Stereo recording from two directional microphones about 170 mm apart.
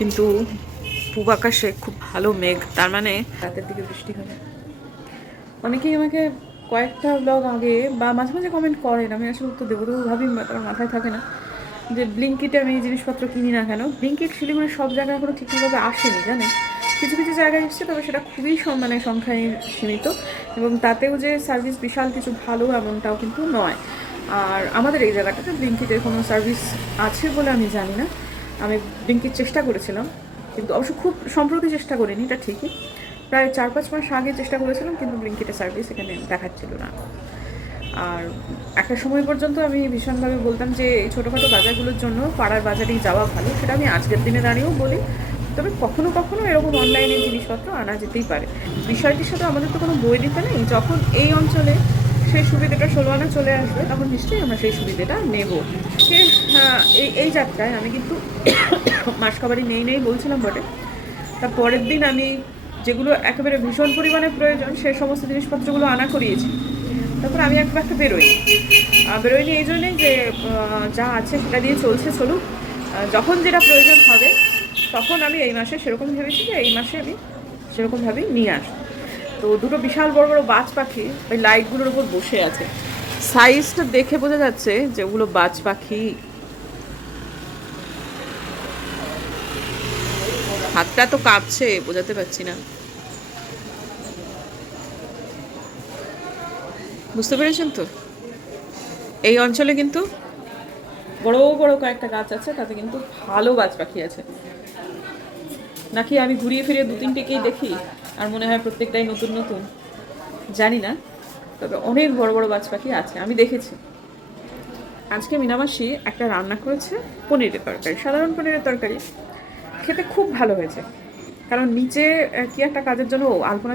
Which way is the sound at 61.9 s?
15° left (ahead or behind).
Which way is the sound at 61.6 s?
15° left (ahead or behind).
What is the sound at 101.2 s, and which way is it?
A woman's voice, 30° left (ahead or behind).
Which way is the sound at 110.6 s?
25° left (ahead or behind).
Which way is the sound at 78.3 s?
10° left (ahead or behind).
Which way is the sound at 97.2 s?
5° left (ahead or behind).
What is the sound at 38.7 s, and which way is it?
Speech, 15° left (ahead or behind).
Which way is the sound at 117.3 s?
5° left (ahead or behind).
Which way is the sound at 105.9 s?
25° left (ahead or behind).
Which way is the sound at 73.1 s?
15° left (ahead or behind).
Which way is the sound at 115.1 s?
25° left (ahead or behind).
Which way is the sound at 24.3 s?
20° left (ahead or behind).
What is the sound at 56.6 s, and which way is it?
Speech, 15° left (ahead or behind).